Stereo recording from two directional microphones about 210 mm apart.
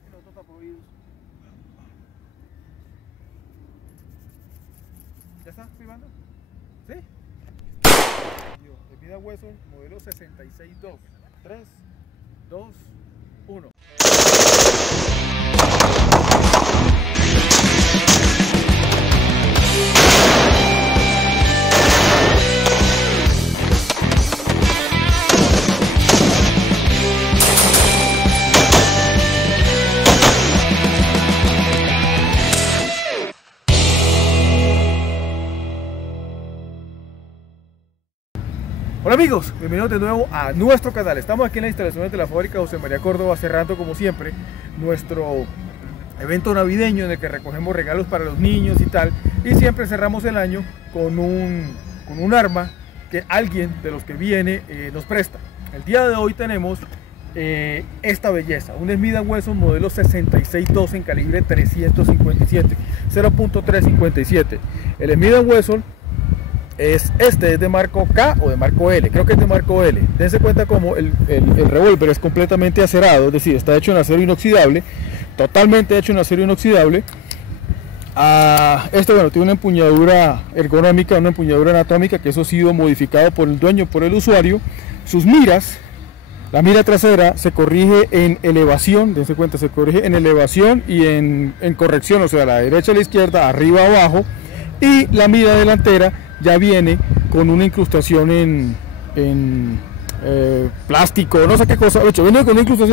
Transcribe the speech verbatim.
El otro tapaoídos. ¿Ya estás filmando? ¿Sí? El Vida Hueso modelo sesenta y seis dos. tres, dos, uno. Hola amigos, bienvenidos de nuevo a nuestro canal. Estamos aquí en las instalaciones de la fábrica José María Córdoba, cerrando como siempre nuestro evento navideño en el que recogemos regalos para los niños y tal, y siempre cerramos el año con un, con un arma que alguien de los que viene eh, nos presta. El día de hoy tenemos eh, esta belleza, un Smith and Wesson modelo sesenta y seis dos en calibre trescientos cincuenta y siete, cero punto trescientos cincuenta y siete. El Smith and Wesson es este, es de marco K o de marco L, creo que es de marco L. Dense cuenta como el, el, el revólver es completamente acerado, es decir, está hecho en acero inoxidable, totalmente hecho en acero inoxidable. Ah, este bueno tiene una empuñadura ergonómica, una empuñadura anatómica, que eso ha sido modificado por el dueño, por el usuario. Sus miras, la mira trasera se corrige en elevación, dense cuenta, se corrige en elevación y en, en corrección, o sea, a la derecha a la izquierda, arriba abajo, y la mira delantera ya viene con una incrustación en, en eh, plástico, no sé qué cosa, de hecho viene con una incrustación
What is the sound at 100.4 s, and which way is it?
Speech, 65° left (ahead or behind).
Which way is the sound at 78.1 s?
50° left (ahead or behind).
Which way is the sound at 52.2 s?
15° left (ahead or behind).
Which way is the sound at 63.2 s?
20° left (ahead or behind).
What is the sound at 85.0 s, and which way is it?
Speech, 45° left (ahead or behind).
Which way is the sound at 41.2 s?
15° left (ahead or behind).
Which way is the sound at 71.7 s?
45° left (ahead or behind).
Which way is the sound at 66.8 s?
15° left (ahead or behind).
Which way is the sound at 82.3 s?
50° left (ahead or behind).